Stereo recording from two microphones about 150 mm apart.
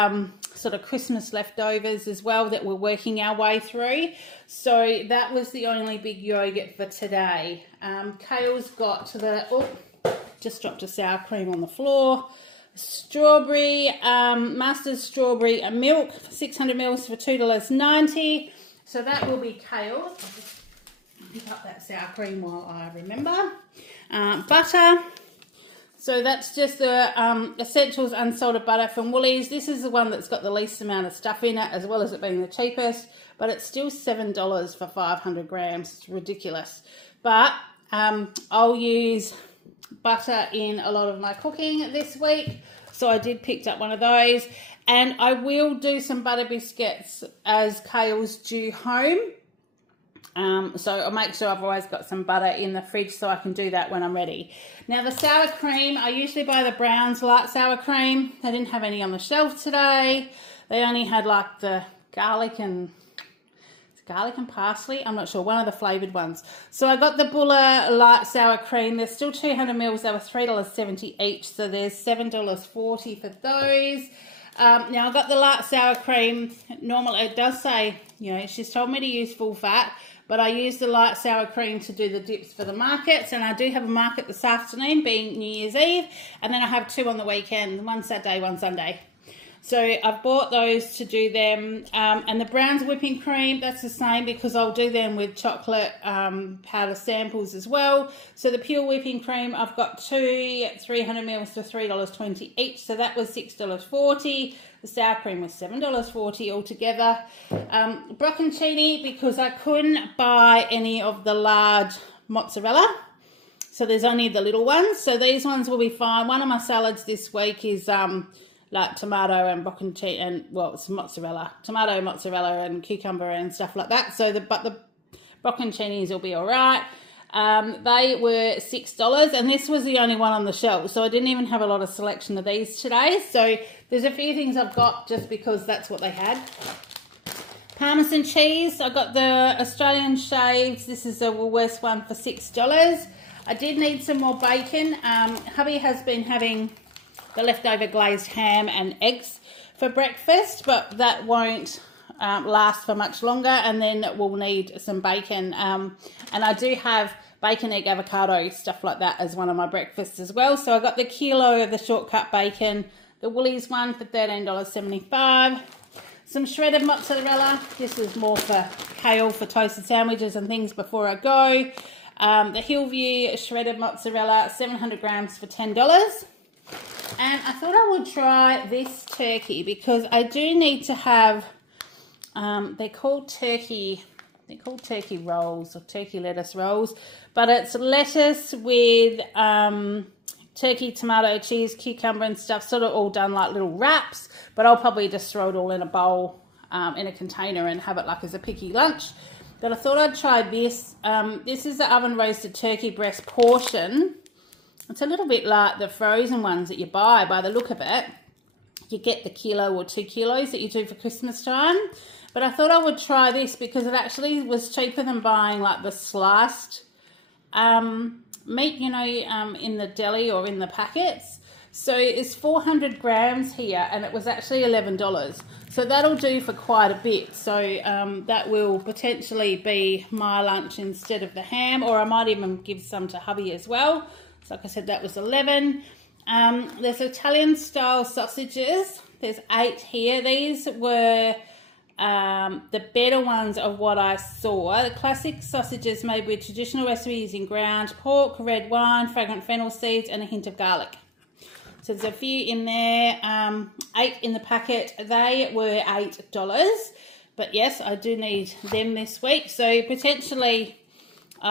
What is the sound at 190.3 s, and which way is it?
A woman's voice, 30° left (ahead or behind).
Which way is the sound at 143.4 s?
65° left (ahead or behind).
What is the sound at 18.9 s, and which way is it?
A woman's voice, 90° left.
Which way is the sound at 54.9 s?
70° left (ahead or behind).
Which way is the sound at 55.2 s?
90° left.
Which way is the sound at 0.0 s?
30° left (ahead or behind).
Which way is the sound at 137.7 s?
60° left (ahead or behind).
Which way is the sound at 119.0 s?
40° left (ahead or behind).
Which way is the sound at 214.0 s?
35° left (ahead or behind).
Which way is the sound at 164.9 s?
45° left (ahead or behind).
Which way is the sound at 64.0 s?
35° left (ahead or behind).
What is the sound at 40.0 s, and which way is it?
Speech, 55° left (ahead or behind).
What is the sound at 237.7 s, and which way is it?
Speech, 45° left (ahead or behind).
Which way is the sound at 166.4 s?
55° left (ahead or behind).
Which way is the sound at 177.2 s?
65° left (ahead or behind).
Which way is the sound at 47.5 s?
25° left (ahead or behind).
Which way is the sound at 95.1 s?
45° left (ahead or behind).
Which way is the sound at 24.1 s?
75° left (ahead or behind).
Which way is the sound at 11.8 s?
40° left (ahead or behind).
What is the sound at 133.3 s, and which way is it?
A woman's voice, 50° left (ahead or behind).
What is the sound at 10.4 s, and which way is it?
Speech, 55° left (ahead or behind).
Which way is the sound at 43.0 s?
55° left (ahead or behind).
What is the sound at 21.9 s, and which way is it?
A woman's voice, 90° left.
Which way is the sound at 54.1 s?
40° left (ahead or behind).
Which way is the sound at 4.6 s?
60° left (ahead or behind).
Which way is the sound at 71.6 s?
40° left (ahead or behind).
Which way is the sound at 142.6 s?
55° left (ahead or behind).